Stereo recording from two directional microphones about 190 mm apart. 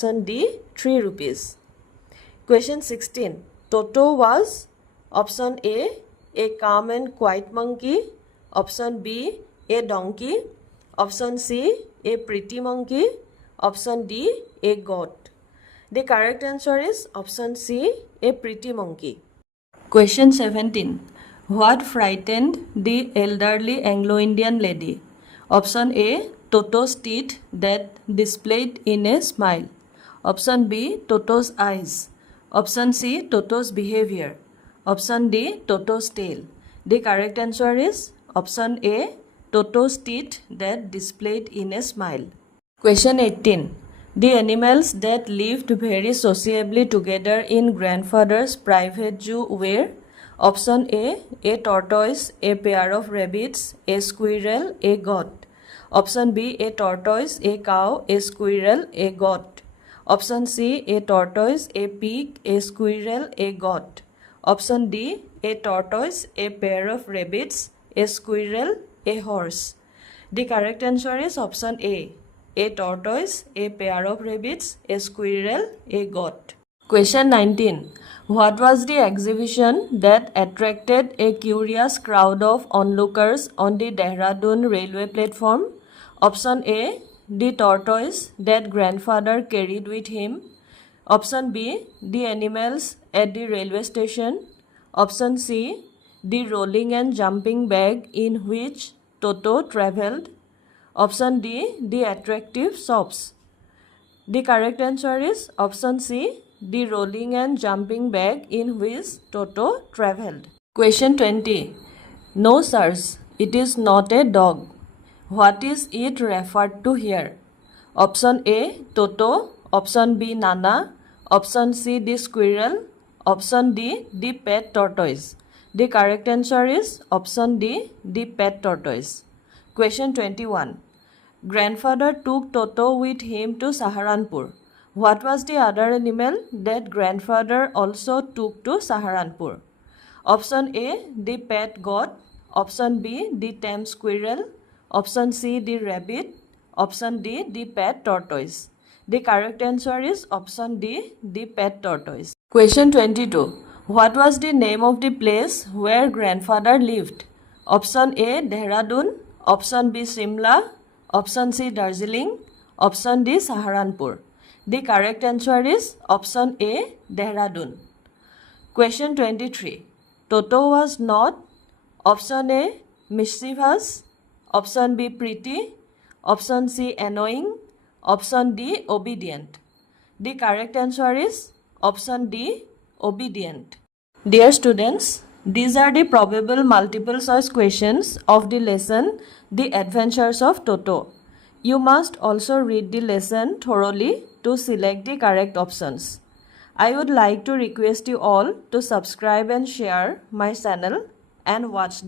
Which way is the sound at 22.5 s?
30° left (ahead or behind).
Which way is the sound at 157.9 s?
30° left (ahead or behind).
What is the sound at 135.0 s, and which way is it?
A woman's voice, 30° left (ahead or behind).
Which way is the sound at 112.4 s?
25° left (ahead or behind).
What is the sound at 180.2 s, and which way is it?
A woman's voice, 30° left (ahead or behind).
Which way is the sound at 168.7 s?
30° left (ahead or behind).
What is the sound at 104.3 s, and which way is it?
A woman's voice, 30° left (ahead or behind).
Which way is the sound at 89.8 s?
30° left (ahead or behind).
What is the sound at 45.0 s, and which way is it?
A woman's voice, 35° left (ahead or behind).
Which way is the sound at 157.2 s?
30° left (ahead or behind).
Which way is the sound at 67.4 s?
30° left (ahead or behind).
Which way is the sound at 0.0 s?
30° left (ahead or behind).